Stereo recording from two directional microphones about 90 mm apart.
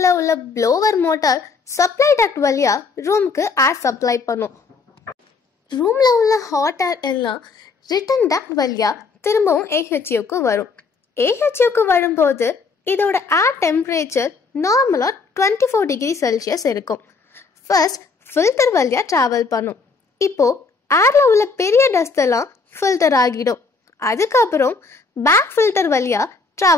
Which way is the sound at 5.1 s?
35° left (ahead or behind).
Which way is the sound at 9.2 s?
30° left (ahead or behind).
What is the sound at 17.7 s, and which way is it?
A child's voice, 45° left (ahead or behind).